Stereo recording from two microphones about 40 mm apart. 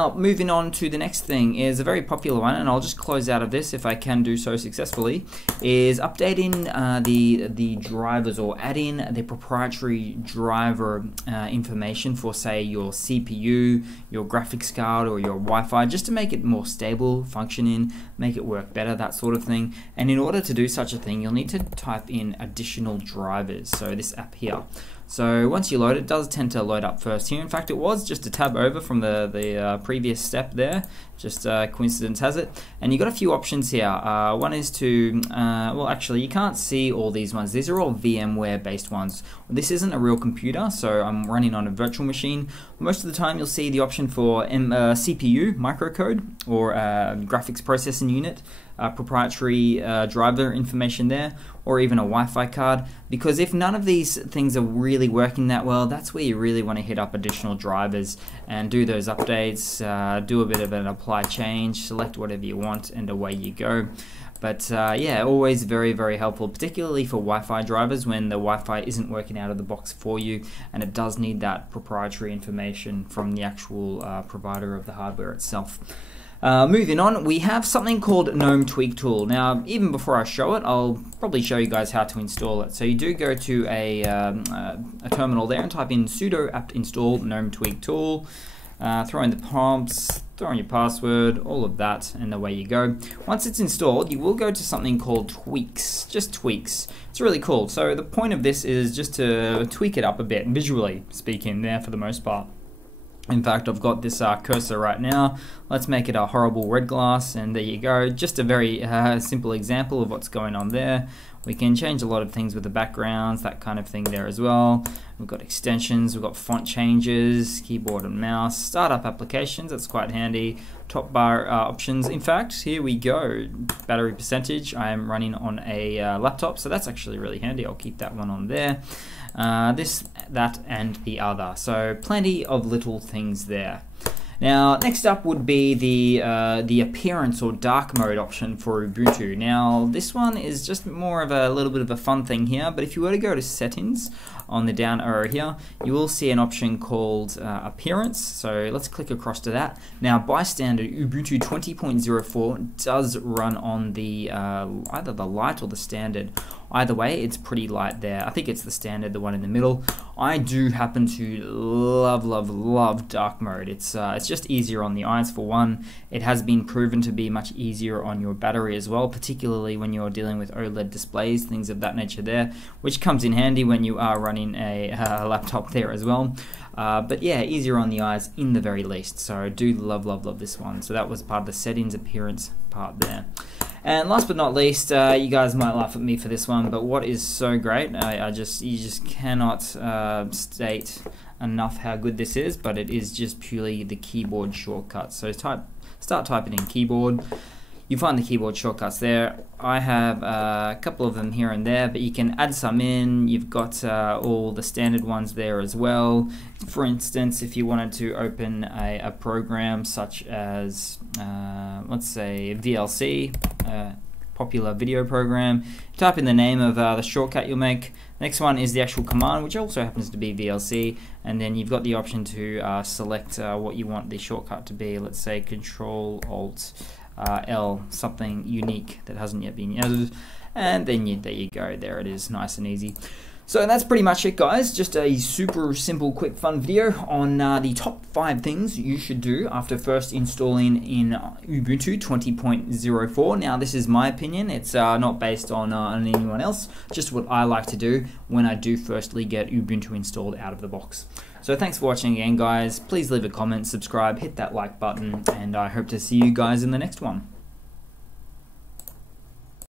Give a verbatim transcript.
Now, moving on to the next thing is a very popular one, and I'll just close out of this if I can do so successfully, is updating uh, the the drivers or adding the proprietary driver uh, information for, say, your C P U, your graphics card, or your Wi-Fi, just to make it more stable, functioning, make it work better, that sort of thing. And in order to do such a thing, you'll need to type in additional drivers, so this app here. So once you load it, it does tend to load up first here. In fact, it was just a tab over from the, the uh, previous step there, just uh, coincidence has it. And you've got a few options here. Uh, one is to, uh, well actually you can't see all these ones. These are all VMware based ones. This isn't a real computer, so I'm running on a virtual machine. Most of the time you'll see the option for M uh, C P U microcode or uh, graphics processing unit. Uh, proprietary uh, driver information there, or even a Wi-Fi card, because if none of these things are really working that well, that's where you really want to hit up additional drivers and do those updates, uh, do a bit of an apply change, select whatever you want, and away you go. But uh, yeah, always very, very helpful, particularly for Wi-Fi drivers when the Wi-Fi isn't working out of the box for you and it does need that proprietary information from the actual uh, provider of the hardware itself. Uh, moving on, we have something called GNOME Tweak Tool. Now, even before I show it, I'll probably show you guys how to install it. So you do go to a, um, uh, a terminal there and type in sudo apt install GNOME Tweak Tool, uh, throw in the prompts, throw in your password, all of that, and away you go. Once it's installed, you will go to something called tweaks, just tweaks. It's really cool. So the point of this is just to tweak it up a bit, visually speaking there for the most part. In fact, I've got this uh, cursor right now. Let's make it a horrible red glass, and there you go. Just a very uh, simple example of what's going on there. We can change a lot of things with the backgrounds, that kind of thing there as well. We've got extensions, we've got font changes, keyboard and mouse, startup applications, that's quite handy. Top bar uh, options. In fact, here we go. Battery percentage, I am running on a uh, laptop, so that's actually really handy. I'll keep that one on there. Uh, this, that, and the other. So plenty of little things there. Now, next up would be the uh, the appearance or dark mode option for Ubuntu. Now, this one is just more of a little bit of a fun thing here, but if you were to go to settings on the down arrow here, you will see an option called uh, appearance. So let's click across to that. Now, by standard, Ubuntu twenty point oh four does run on the uh, either the light or the standard. Either way, it's pretty light there. I think it's the standard, the one in the middle. I do happen to love, love, love dark mode. It's uh, it's just easier on the eyes for one. It has been proven to be much easier on your battery as well, particularly when you're dealing with OLED displays, things of that nature there, which comes in handy when you are running a uh, laptop there as well. Uh, but yeah, easier on the eyes in the very least. So I do love, love, love this one. So that was part of the settings appearance part there. And last but not least, uh, you guys might laugh at me for this one, but what is so great, I, I just you just cannot uh, state enough how good this is, but it is just purely the keyboard shortcuts. So type, start typing in keyboard. You find the keyboard shortcuts there. I have uh, a couple of them here and there, but you can add some in. You've got uh, all the standard ones there as well. For instance, if you wanted to open a, a program such as, uh, let's say V L C, uh, popular video program, type in the name of uh, the shortcut you'll make. Next one is the actual command, which also happens to be V L C, and then you've got the option to uh, select uh, what you want the shortcut to be. Let's say Control Alt Uh, L, something unique that hasn't yet been added, and then you, there you go, there it is, nice and easy. So that's pretty much it, guys. Just a super simple, quick, fun video on uh, the top five things you should do after first installing in Ubuntu twenty point oh four. Now, this is my opinion. It's uh, not based on, uh, on anyone else, just what I like to do when I do firstly get Ubuntu installed out of the box. So thanks for watching again, guys. Please leave a comment, subscribe, hit that like button, and I hope to see you guys in the next one.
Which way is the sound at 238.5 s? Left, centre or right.
Centre.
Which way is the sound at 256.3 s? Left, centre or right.
Centre.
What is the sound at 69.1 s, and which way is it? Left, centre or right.
Speech, centre.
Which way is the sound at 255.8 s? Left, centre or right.
Right.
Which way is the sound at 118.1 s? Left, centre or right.
Centre.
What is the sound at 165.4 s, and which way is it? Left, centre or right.
Speech, centre.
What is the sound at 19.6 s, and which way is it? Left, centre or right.
Speech, centre.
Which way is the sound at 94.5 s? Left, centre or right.
Centre.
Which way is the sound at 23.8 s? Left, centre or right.
Centre.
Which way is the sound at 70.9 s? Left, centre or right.
Centre.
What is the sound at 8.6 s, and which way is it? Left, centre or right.
Speech, centre.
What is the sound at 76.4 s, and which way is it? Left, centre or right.
Speech, centre.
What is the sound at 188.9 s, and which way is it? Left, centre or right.
Speech, centre.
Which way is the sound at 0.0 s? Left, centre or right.
Right.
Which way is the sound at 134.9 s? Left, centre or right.
Right.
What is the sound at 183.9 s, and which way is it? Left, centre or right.
Speech, centre.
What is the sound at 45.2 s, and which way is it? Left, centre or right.
Speech, centre.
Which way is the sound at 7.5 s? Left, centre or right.
Right.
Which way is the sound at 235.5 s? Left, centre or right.
Centre.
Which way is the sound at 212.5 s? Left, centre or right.
Centre.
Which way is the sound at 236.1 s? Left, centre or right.
Right.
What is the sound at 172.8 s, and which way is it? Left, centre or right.
Speech, centre.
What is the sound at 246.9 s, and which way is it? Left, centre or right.
Speech, centre.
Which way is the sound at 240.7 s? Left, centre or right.
Centre.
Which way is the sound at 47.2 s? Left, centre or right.
Centre.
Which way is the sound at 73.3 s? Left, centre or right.
Centre.